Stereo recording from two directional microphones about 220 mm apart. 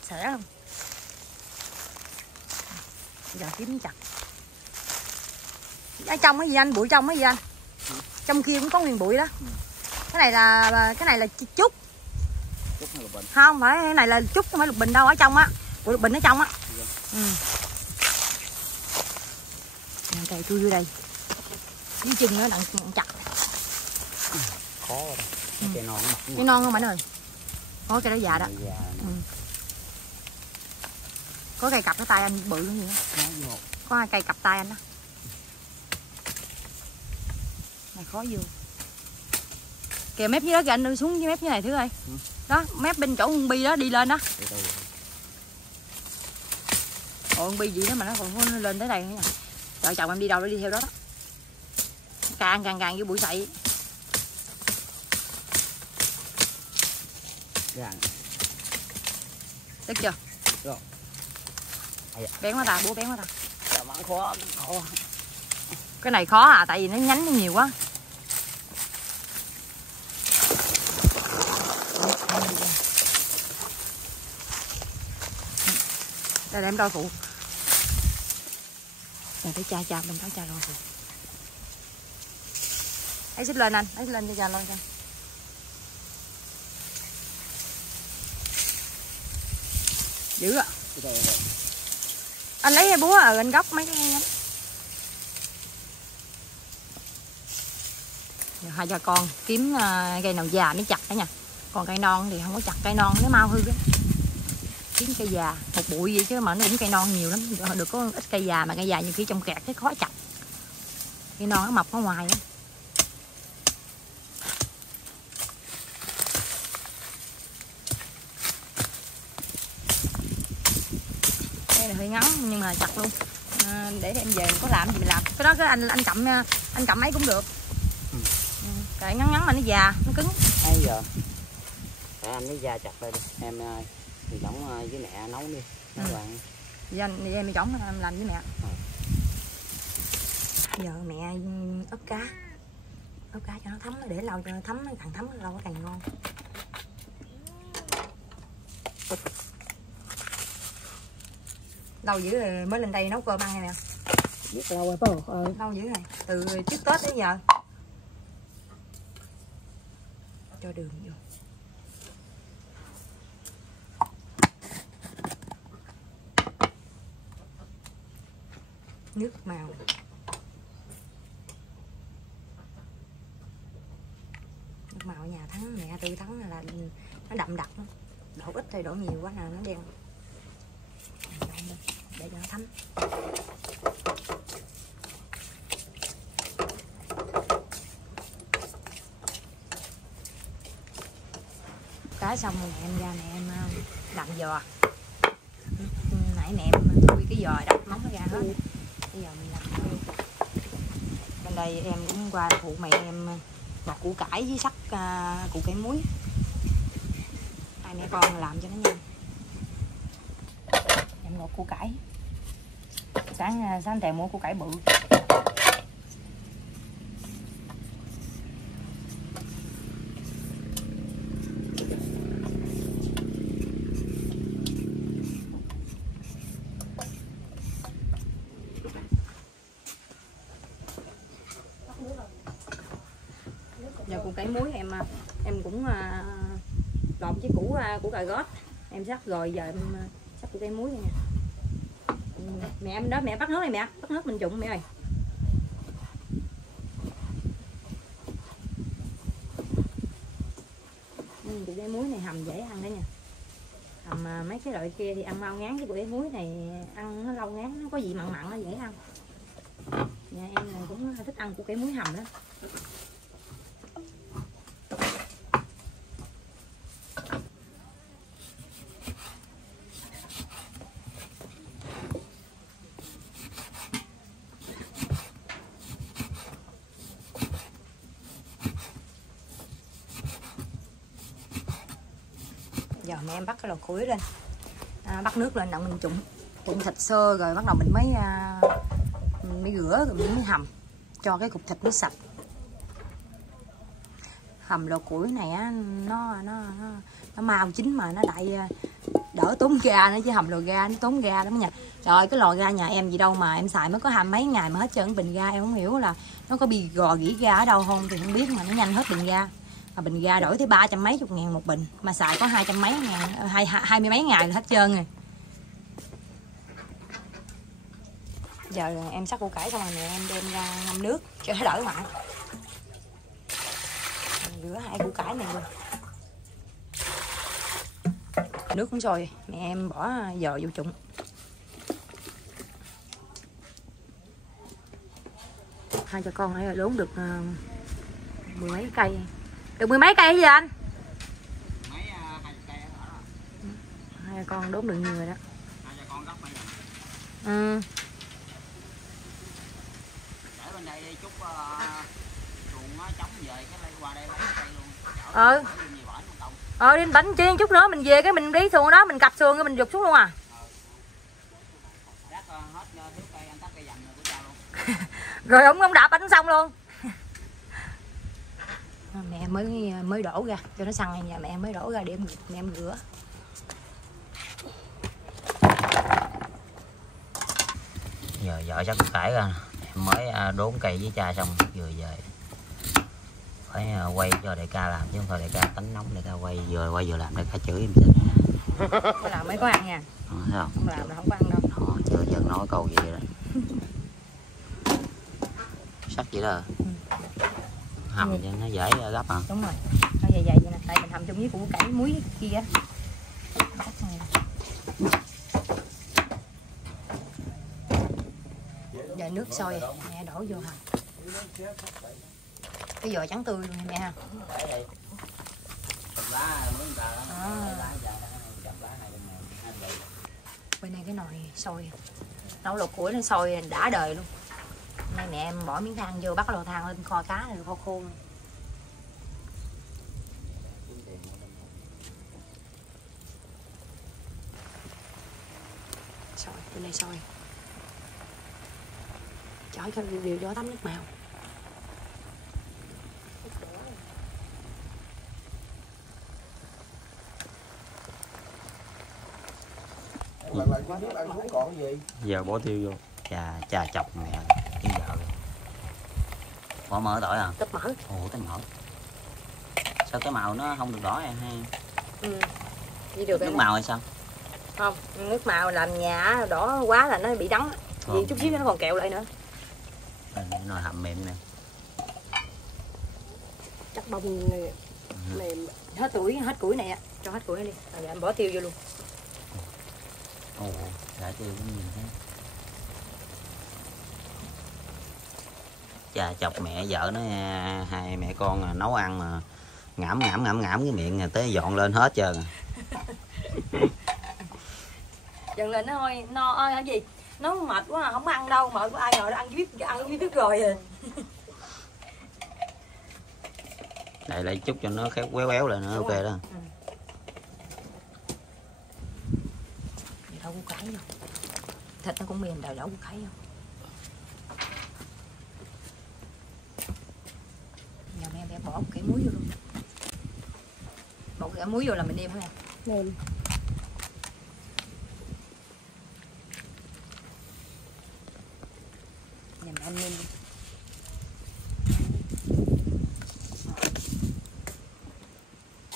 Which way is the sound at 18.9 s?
Centre (ahead or behind).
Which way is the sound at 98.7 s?
Centre (ahead or behind).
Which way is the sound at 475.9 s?
20° left (ahead or behind).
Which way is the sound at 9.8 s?
Centre (ahead or behind).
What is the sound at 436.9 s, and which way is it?
Speech, centre (ahead or behind).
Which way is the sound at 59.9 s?
Centre (ahead or behind).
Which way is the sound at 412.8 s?
Centre (ahead or behind).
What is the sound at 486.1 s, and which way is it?
Speech, centre (ahead or behind).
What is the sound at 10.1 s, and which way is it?
Speech, 15° right (ahead or behind).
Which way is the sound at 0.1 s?
5° right (ahead or behind).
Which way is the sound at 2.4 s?
Centre (ahead or behind).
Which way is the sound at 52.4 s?
5° left (ahead or behind).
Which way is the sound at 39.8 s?
Centre (ahead or behind).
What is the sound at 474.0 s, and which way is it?
Speech, centre (ahead or behind).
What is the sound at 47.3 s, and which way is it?
Speech, centre (ahead or behind).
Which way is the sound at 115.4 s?
Centre (ahead or behind).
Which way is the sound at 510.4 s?
Centre (ahead or behind).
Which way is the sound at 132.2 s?
10° left (ahead or behind).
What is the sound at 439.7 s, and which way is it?
Speech, centre (ahead or behind).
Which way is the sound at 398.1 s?
Centre (ahead or behind).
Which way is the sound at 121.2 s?
Centre (ahead or behind).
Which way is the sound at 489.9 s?
Centre (ahead or behind).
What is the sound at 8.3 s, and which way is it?
Speech, 15° right (ahead or behind).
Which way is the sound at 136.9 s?
10° right (ahead or behind).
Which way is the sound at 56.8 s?
25° left (ahead or behind).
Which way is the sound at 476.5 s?
Centre (ahead or behind).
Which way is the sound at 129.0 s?
5° right (ahead or behind).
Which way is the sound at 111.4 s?
Centre (ahead or behind).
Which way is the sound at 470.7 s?
Centre (ahead or behind).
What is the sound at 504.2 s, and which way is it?
A woman's voice, 5° right (ahead or behind).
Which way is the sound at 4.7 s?
Centre (ahead or behind).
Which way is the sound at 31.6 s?
15° right (ahead or behind).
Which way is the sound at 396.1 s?
Centre (ahead or behind).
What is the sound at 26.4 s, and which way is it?
Speech, 15° right (ahead or behind).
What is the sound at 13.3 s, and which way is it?
Speech, 10° right (ahead or behind).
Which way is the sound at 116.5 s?
Centre (ahead or behind).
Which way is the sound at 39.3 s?
Centre (ahead or behind).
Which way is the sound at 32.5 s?
Centre (ahead or behind).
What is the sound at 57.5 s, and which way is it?
Horse, 5° right (ahead or behind).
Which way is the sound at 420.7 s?
Centre (ahead or behind).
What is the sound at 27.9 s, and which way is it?
Speech, 15° right (ahead or behind).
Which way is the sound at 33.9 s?
10° right (ahead or behind).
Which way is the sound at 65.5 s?
5° right (ahead or behind).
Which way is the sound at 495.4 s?
Centre (ahead or behind).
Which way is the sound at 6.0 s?
10° right (ahead or behind).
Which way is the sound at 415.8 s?
Centre (ahead or behind).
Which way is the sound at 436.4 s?
5° right (ahead or behind).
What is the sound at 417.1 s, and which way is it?
Speech, centre (ahead or behind).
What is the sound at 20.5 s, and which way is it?
Speech, centre (ahead or behind).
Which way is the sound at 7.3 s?
Centre (ahead or behind).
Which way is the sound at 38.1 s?
Centre (ahead or behind).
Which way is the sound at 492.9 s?
Centre (ahead or behind).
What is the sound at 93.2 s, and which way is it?
Speech, 10° right (ahead or behind).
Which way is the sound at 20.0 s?
Centre (ahead or behind).